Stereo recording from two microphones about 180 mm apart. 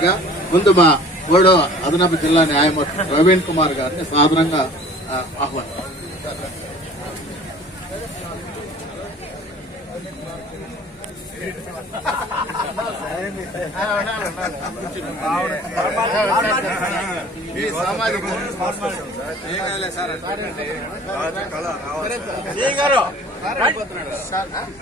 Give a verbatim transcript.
ముందు మా మూడో అదనపు జిల్లా న్యాయమూర్తి ప్రవీణ్ కుమార్ గారిని సాధారణంగా ఆహ్వానించారు. సామాజిక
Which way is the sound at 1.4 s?
65° left (ahead or behind).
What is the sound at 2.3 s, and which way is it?
A man's voice, 35° left (ahead or behind).